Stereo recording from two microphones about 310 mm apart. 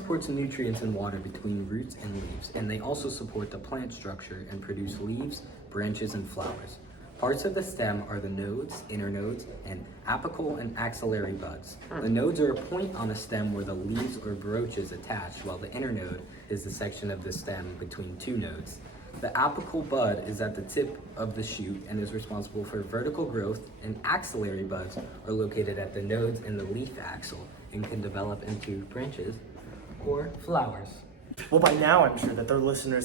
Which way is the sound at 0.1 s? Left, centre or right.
Centre.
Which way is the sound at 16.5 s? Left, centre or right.
Centre.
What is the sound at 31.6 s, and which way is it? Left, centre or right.
Speech, centre.